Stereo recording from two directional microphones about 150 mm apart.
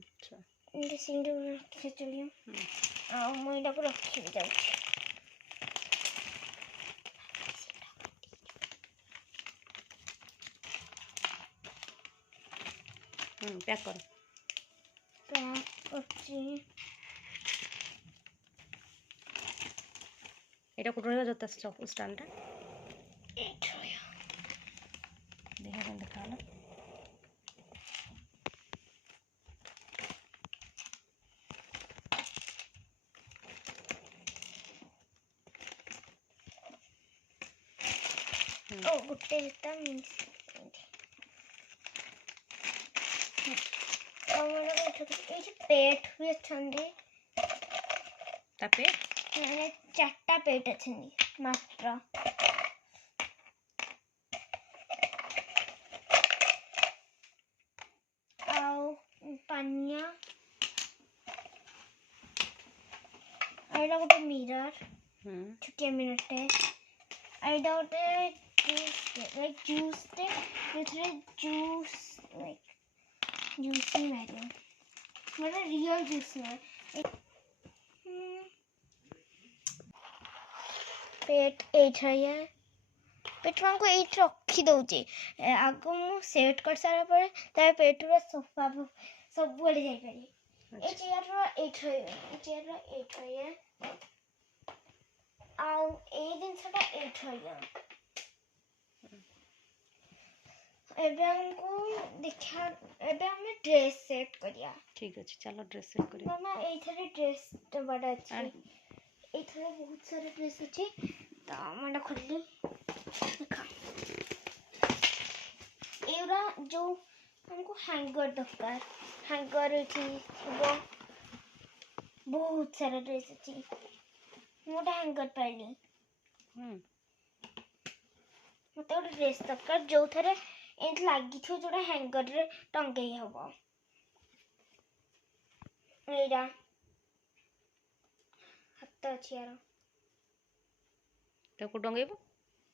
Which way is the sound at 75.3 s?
20° left (ahead or behind).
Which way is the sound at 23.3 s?
45° left (ahead or behind).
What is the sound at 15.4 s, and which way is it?
Speech, 20° left (ahead or behind).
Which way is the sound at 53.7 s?
10° right (ahead or behind).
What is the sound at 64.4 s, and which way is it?
A child's voice, 30° left (ahead or behind).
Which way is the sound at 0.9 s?
20° left (ahead or behind).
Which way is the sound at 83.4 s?
25° left (ahead or behind).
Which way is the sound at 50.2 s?
55° left (ahead or behind).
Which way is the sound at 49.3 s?
45° left (ahead or behind).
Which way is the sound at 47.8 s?
25° right (ahead or behind).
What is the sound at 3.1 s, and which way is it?
Speech, 30° left (ahead or behind).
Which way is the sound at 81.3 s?
20° left (ahead or behind).